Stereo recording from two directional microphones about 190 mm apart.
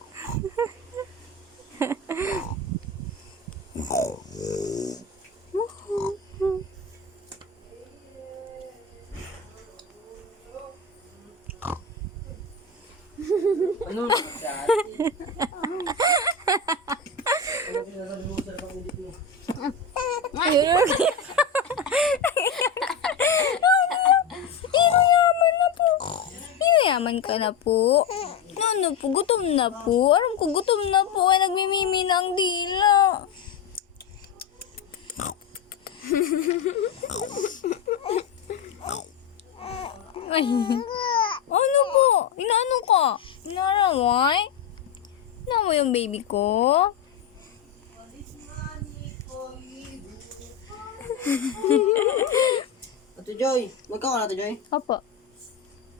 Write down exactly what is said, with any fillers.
Ano? Inuyaman na po. Inuyaman ka na po. Ano po? Gutom na po. Alam ko gutom na po. Ay nagmimimi ng dila. Ay. Ano po? Inaano ka? Inaraway? Inaano mo yung baby ko? Ate Joy, magkaka na Ate Joy? Opo.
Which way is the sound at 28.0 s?
30° left (ahead or behind).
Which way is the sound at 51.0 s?
10° left (ahead or behind).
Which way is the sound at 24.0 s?
25° left (ahead or behind).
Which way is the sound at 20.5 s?
20° right (ahead or behind).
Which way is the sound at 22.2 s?
10° left (ahead or behind).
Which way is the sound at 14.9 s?
15° right (ahead or behind).